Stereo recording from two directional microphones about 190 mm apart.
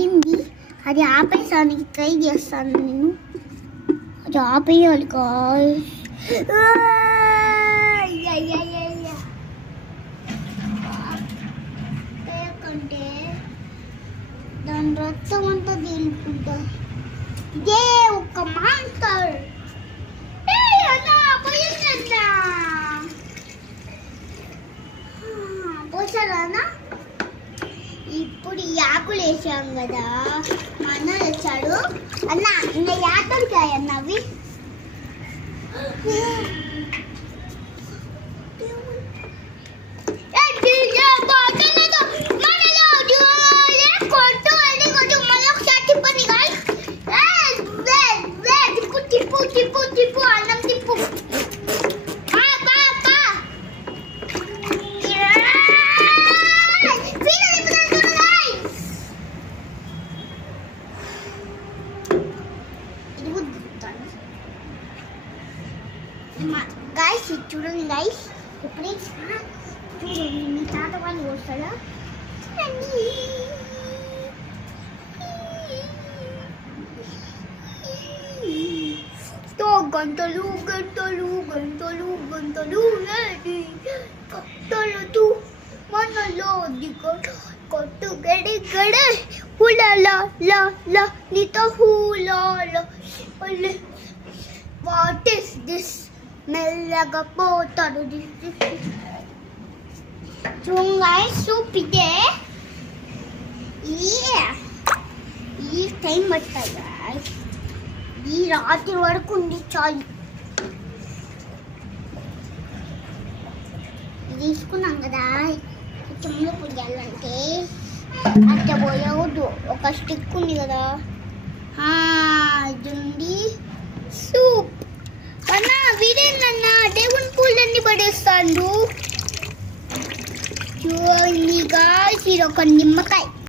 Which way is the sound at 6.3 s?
60° right (ahead or behind).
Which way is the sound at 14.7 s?
30° right (ahead or behind).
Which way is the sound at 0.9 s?
55° right (ahead or behind).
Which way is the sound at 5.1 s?
45° right (ahead or behind).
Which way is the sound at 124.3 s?
50° right (ahead or behind).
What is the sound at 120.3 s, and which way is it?
A child's voice, 35° right (ahead or behind).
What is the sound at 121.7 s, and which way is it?
Child singing, 20° right (ahead or behind).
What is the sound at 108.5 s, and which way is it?
Child singing, 10° right (ahead or behind).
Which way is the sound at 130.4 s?
50° right (ahead or behind).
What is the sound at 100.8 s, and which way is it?
A child's voice, 25° right (ahead or behind).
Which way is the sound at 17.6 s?
Centre (ahead or behind).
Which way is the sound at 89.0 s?
20° right (ahead or behind).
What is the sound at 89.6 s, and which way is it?
Child singing, 10° right (ahead or behind).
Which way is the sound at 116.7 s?
20° right (ahead or behind).